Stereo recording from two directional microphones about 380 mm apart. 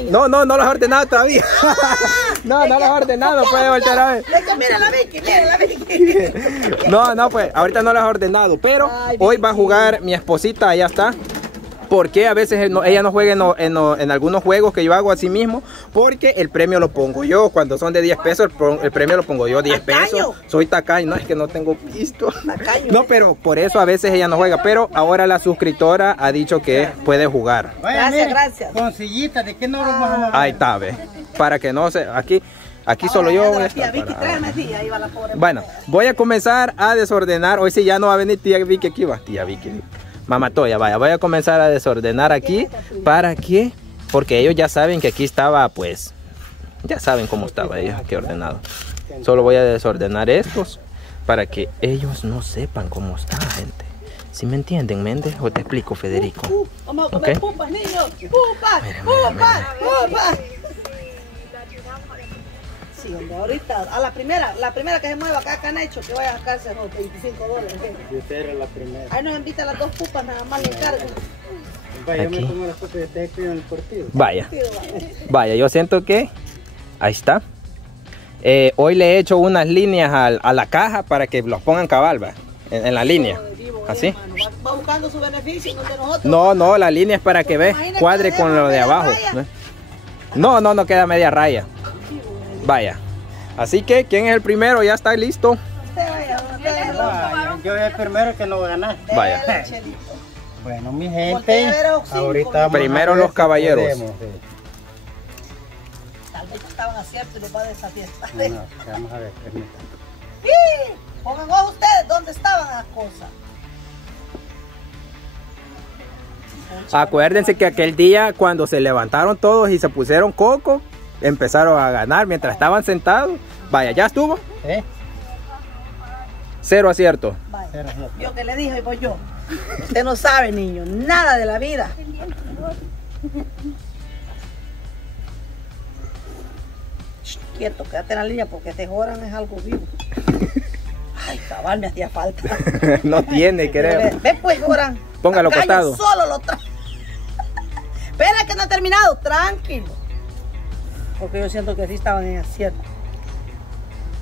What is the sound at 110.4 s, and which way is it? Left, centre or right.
Music, centre.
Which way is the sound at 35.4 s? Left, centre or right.
Centre.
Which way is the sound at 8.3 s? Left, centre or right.
Centre.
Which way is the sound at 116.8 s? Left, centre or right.
Centre.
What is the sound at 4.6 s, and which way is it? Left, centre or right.
Speech, right.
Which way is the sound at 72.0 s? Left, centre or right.
Centre.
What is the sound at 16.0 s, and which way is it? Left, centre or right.
Speech, right.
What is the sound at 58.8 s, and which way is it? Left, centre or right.
Speech, centre.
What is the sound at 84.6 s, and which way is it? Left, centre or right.
Speech, centre.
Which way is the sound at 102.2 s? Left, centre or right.
Centre.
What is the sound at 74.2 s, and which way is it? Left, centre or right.
Speech, centre.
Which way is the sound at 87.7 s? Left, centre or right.
Centre.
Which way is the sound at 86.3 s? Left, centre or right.
Centre.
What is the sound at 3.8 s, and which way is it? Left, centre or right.
Speech, centre.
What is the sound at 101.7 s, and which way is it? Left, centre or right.
Speech, centre.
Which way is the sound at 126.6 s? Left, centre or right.
Centre.